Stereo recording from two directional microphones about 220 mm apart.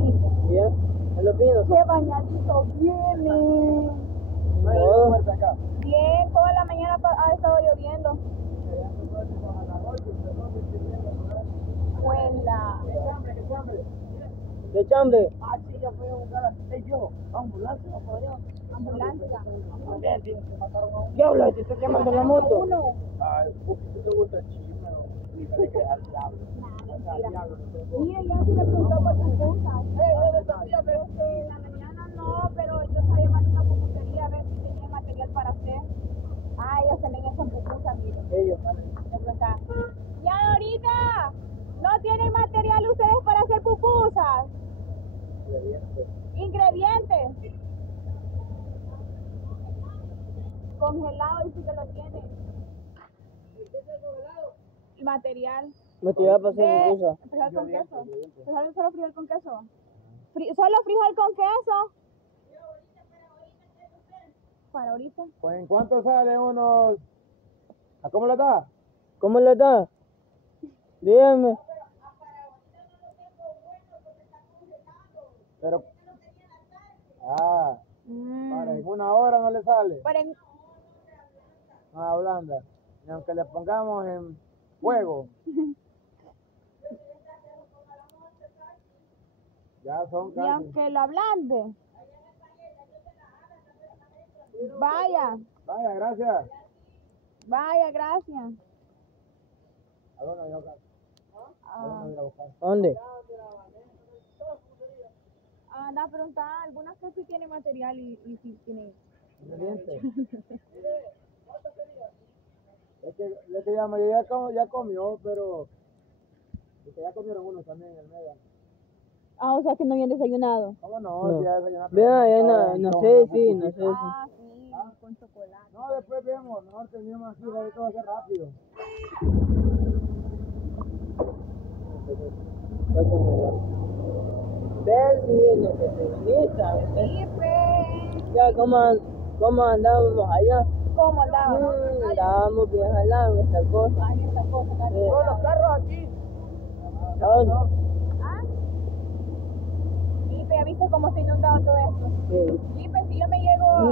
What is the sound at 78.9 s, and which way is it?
Speech, 25° right (ahead or behind).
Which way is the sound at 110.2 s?
60° right (ahead or behind).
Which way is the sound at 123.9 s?
25° right (ahead or behind).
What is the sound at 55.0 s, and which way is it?
A woman's voice, 60° right (ahead or behind).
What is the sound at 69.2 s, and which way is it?
Speech, 10° left (ahead or behind).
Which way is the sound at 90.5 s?
35° right (ahead or behind).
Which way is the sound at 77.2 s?
30° right (ahead or behind).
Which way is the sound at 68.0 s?
20° right (ahead or behind).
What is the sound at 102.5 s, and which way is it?
Speech, 5° right (ahead or behind).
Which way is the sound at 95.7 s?
15° right (ahead or behind).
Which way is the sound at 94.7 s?
35° right (ahead or behind).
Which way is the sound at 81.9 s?
15° right (ahead or behind).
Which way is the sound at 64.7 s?
60° right (ahead or behind).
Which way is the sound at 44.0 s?
40° right (ahead or behind).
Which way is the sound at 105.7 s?
55° right (ahead or behind).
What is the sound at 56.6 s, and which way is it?
Speech, 50° right (ahead or behind).